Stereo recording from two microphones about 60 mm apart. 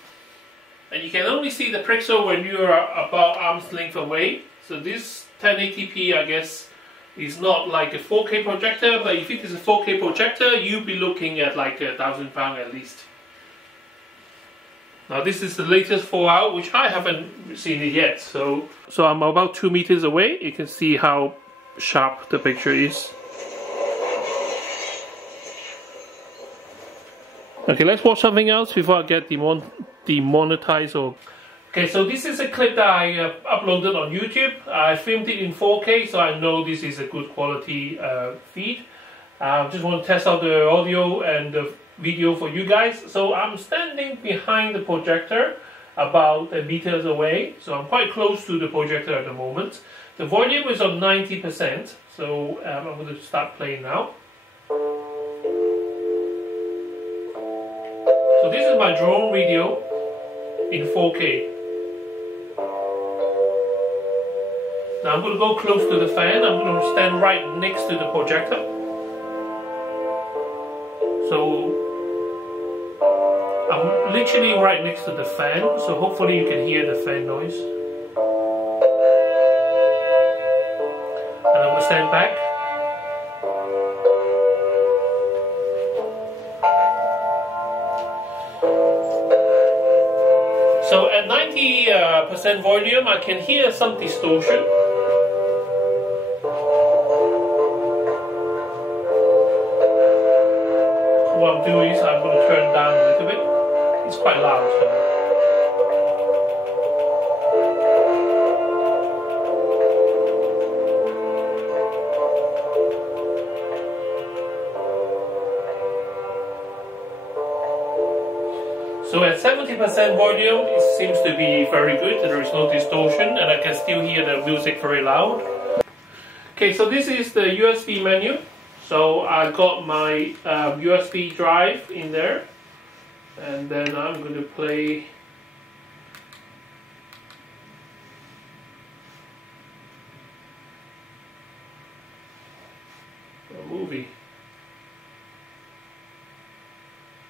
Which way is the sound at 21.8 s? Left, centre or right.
Right.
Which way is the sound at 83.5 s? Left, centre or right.
Right.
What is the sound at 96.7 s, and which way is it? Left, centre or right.
Music, right.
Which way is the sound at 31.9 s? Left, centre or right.
Right.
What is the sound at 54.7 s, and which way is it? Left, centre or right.
Speech, right.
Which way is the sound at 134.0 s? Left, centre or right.
Right.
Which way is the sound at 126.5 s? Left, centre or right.
Right.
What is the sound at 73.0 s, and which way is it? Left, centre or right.
Music, right.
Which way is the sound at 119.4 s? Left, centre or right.
Right.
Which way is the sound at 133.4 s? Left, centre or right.
Right.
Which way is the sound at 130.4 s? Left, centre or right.
Right.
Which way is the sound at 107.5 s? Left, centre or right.
Right.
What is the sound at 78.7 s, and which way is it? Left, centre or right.
Music, right.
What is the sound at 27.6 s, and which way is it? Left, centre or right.
A man's voice, right.